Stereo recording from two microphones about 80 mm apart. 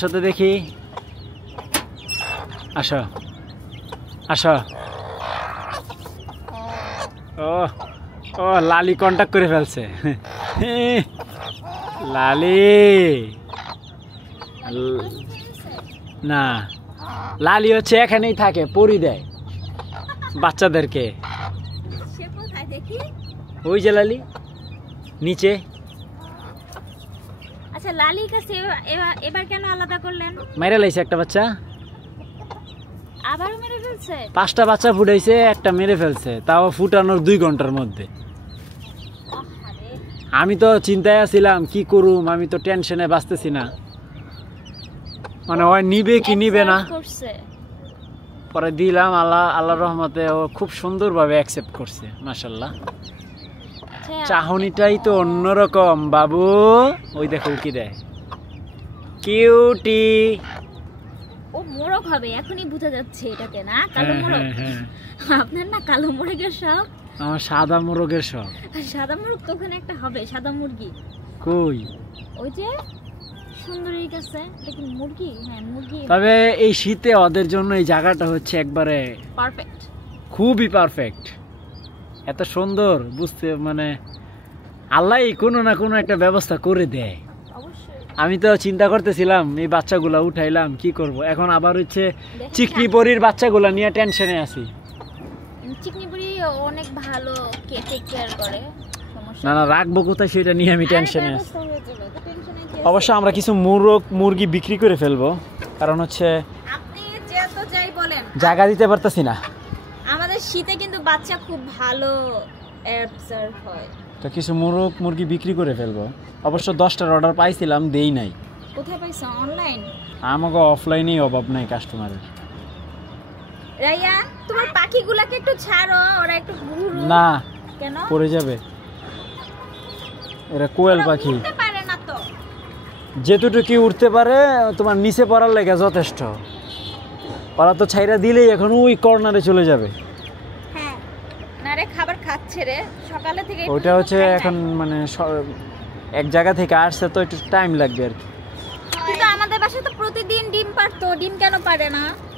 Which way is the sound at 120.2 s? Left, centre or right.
Centre.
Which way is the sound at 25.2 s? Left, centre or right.
Centre.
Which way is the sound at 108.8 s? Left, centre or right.
Centre.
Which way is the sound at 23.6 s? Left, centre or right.
Centre.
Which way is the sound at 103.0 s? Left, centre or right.
Centre.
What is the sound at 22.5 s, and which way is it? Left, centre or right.
Speech, left.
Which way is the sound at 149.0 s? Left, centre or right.
Centre.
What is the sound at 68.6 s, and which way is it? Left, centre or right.
Speech, left.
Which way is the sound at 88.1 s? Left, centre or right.
Centre.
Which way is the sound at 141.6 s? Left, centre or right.
Centre.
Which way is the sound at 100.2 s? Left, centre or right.
Left.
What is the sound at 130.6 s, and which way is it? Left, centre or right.
Speech, left.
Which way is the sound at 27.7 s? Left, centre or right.
Left.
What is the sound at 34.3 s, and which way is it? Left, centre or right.
Speech, centre.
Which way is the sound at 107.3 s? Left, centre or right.
Right.